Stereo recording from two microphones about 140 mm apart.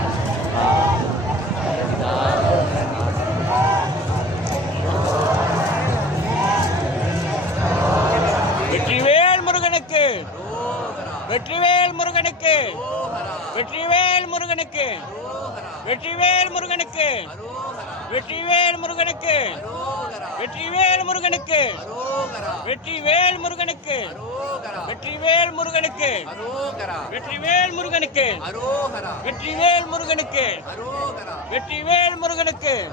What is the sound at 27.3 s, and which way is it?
A man's voice, 60° left (ahead or behind).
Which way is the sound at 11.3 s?
35° left (ahead or behind).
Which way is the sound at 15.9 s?
40° left (ahead or behind).